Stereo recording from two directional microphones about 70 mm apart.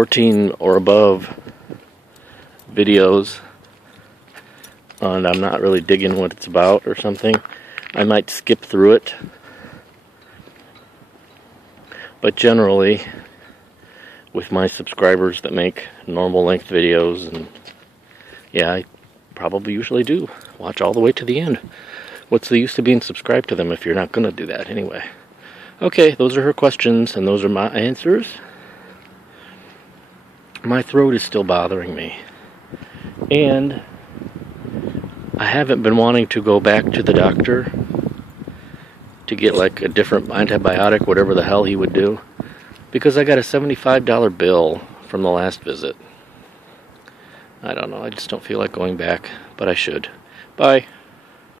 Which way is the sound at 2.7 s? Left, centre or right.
Centre.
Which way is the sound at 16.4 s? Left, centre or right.
Left.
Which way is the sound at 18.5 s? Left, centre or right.
Left.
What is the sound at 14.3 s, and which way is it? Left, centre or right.
Speech, left.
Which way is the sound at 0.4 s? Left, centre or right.
Left.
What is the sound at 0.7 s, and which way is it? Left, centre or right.
Speech, left.